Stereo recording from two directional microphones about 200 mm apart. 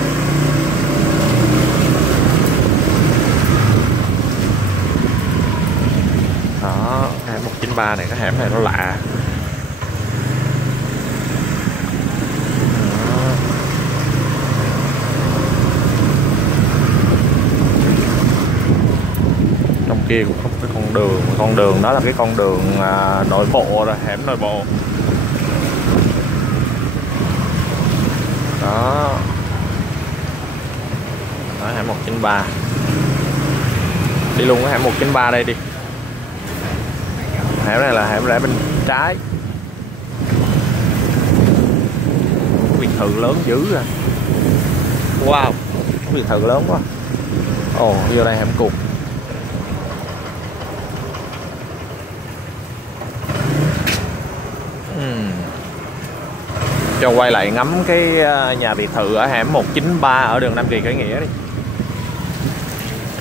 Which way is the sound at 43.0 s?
10° left (ahead or behind).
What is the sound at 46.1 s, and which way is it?
Speech, 15° left (ahead or behind).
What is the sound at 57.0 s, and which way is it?
Speech, centre (ahead or behind).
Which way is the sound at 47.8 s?
15° left (ahead or behind).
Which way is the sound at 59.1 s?
Centre (ahead or behind).